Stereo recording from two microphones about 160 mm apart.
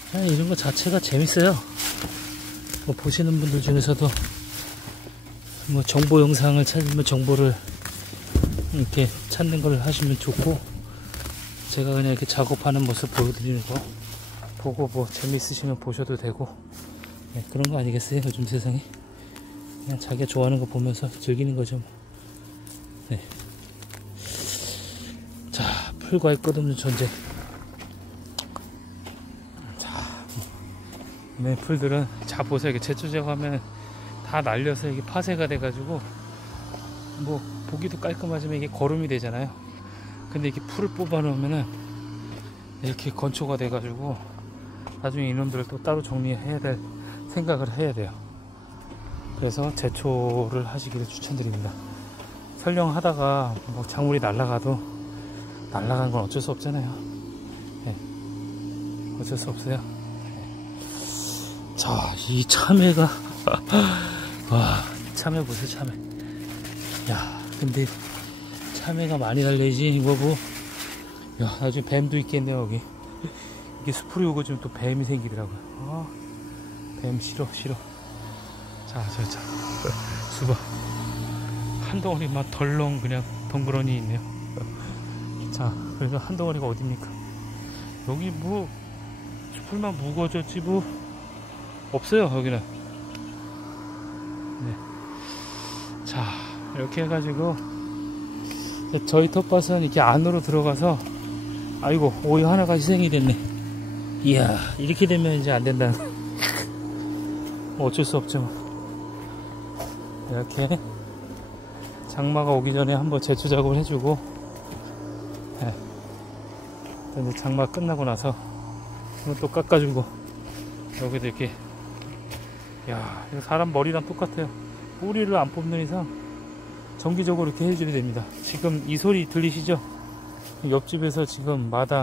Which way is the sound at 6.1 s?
45° left (ahead or behind).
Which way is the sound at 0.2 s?
35° left (ahead or behind).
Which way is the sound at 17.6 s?
40° left (ahead or behind).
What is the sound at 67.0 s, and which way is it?
Speech, 20° left (ahead or behind).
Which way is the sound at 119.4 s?
15° left (ahead or behind).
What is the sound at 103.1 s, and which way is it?
Speech, 40° left (ahead or behind).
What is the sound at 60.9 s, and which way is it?
Speech, 15° left (ahead or behind).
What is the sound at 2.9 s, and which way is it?
Speech, 25° left (ahead or behind).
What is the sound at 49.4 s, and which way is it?
Speech, 20° left (ahead or behind).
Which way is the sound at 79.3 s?
20° left (ahead or behind).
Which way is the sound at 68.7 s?
30° left (ahead or behind).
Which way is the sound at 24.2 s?
40° left (ahead or behind).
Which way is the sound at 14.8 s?
20° left (ahead or behind).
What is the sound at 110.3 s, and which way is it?
Speech, 25° left (ahead or behind).